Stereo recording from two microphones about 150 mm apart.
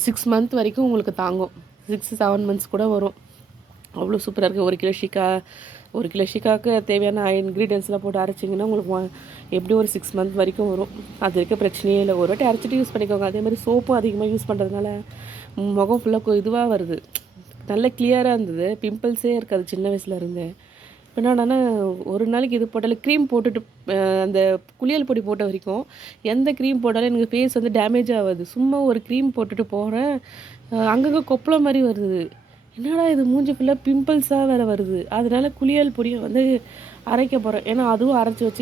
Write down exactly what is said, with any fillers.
Six month வரைக்கும் உங்களுக்கு தாங்கும். சிக்ஸ் செவன் மந்த்ஸ் கூட வரும். அவ்வளோ சூப்பராக இருக்குது. ஒரு கிலோ ஷீக்கா ஒரு கிலோ ஷீக்காவுக்கு தேவையான இன்க்ரீடியன்ஸ்லாம் போட்டு அரைச்சிங்கன்னா உங்களுக்கு எப்படி ஒரு சிக்ஸ் மந்த் வரைக்கும் வரும். அது இருக்க பிரச்சனையே இல்லை. ஒரு வாட்டி அரைச்சிட்டு யூஸ் பண்ணிக்கோங்க. அதே மாதிரி சோப்பும் அதிகமாக யூஸ் பண்ணுறதுனால முகம் ஃபுல்லாக இதுவாக வருது. நல்ல கிளியராக இருந்தது, பிம்பிள்ஸே இருக்காது சின்ன வயசில் இருந்தேன். இப்போ என்னன்னா ஒரு நாளைக்கு இது போட்டாலும் க்ரீம் போட்டுட்டு அந்த குளியல் பொடி போட்ட வரைக்கும் எந்த க்ரீம் போட்டாலும் எனக்கு ஃபேஸ் வந்து டேமேஜ் ஆகாது. சும்மா ஒரு க்ரீம் போட்டுட்டு போகிறேன், அங்கங்கே கொப்பளை மாதிரி வருது. என்னடா இது மூஞ்சி ஃபுல்லாக பிம்பிள்ஸாக வேறு வருது. அதனால் குளியல் பொடியை வந்து அரைக்க போகிறேன். ஏன்னா அதுவும் அரைச்சி வச்சு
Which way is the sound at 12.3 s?
25° right (ahead or behind).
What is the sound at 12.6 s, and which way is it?
A woman's voice, 10° right (ahead or behind).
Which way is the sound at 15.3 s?
5° right (ahead or behind).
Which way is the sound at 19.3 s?
10° right (ahead or behind).